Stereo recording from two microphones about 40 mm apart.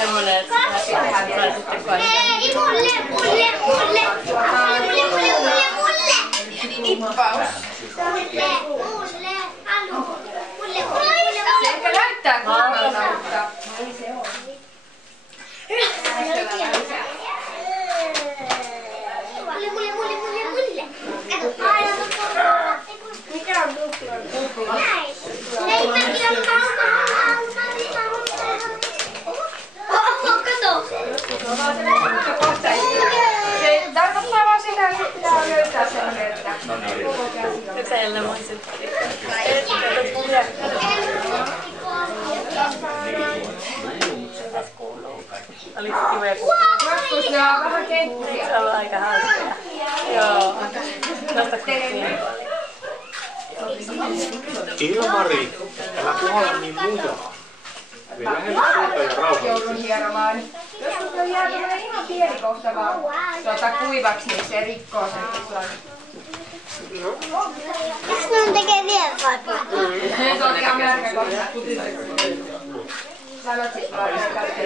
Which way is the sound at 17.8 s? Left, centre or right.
Centre.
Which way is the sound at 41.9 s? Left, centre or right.
Centre.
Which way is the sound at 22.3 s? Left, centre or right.
Centre.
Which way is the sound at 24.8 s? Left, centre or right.
Centre.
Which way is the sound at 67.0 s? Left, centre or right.
Centre.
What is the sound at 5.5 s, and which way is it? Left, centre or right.
Children playing, centre.